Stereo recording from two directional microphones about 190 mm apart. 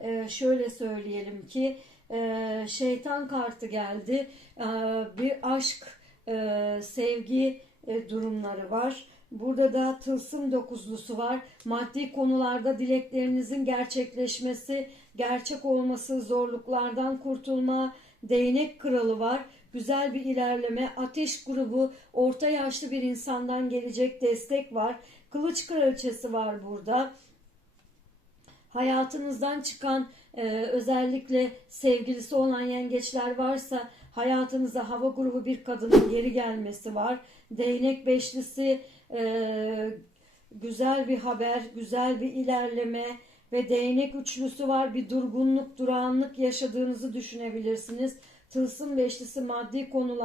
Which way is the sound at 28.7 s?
35° right (ahead or behind).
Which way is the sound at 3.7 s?
30° right (ahead or behind).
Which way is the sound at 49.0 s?
35° right (ahead or behind).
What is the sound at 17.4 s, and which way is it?
Speech, 30° right (ahead or behind).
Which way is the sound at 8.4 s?
30° right (ahead or behind).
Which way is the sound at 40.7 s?
35° right (ahead or behind).